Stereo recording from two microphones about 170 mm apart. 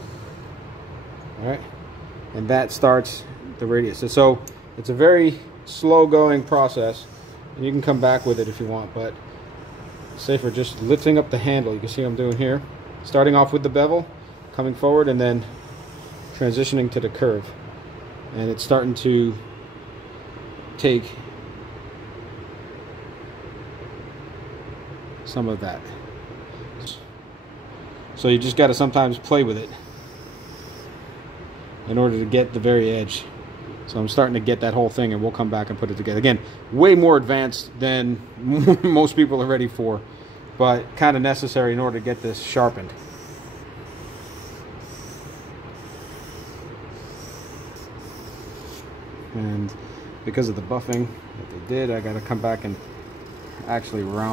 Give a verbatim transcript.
All right, and that starts the radius. So it's a very slow going process, and you can come back with it if you want, but say for just lifting up the handle, you can see what I'm doing here, starting off with the bevel, coming forward, and then transitioning to the curve, and it's starting to take some of that. So you just got to sometimes play with it in order to get the very edge. So I'm starting to get that whole thing, and we'll come back and put it together. Again, way more advanced than most people are ready for, but kind of necessary in order to get this sharpened. And because of the buffing that they did, I got to come back and actually round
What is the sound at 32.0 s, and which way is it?
Speech, 35° right (ahead or behind).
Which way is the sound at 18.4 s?
30° right (ahead or behind).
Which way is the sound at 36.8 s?
30° right (ahead or behind).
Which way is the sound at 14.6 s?
35° right (ahead or behind).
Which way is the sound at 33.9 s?
25° right (ahead or behind).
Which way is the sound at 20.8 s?
30° right (ahead or behind).